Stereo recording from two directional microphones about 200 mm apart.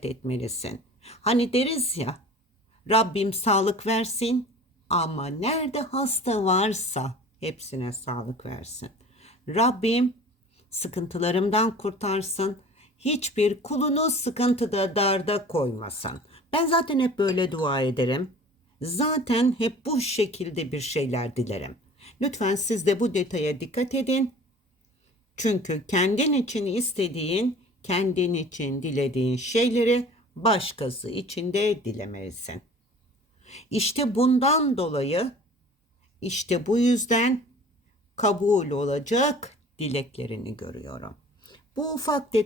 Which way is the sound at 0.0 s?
30° left (ahead or behind).